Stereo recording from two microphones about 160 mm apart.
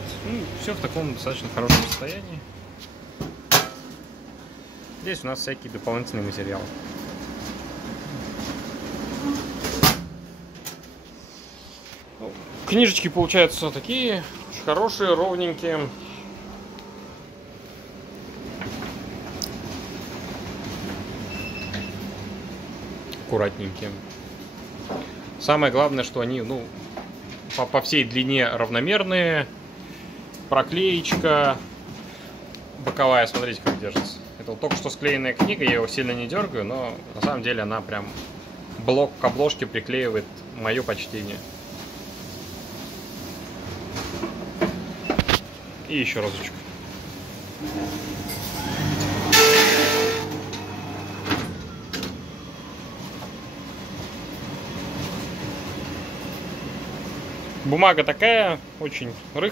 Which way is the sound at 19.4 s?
15° left (ahead or behind).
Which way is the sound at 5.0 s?
20° left (ahead or behind).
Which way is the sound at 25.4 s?
Centre (ahead or behind).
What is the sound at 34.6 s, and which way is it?
Speech, 5° left (ahead or behind).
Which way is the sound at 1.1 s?
Centre (ahead or behind).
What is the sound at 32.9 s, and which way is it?
Speech, centre (ahead or behind).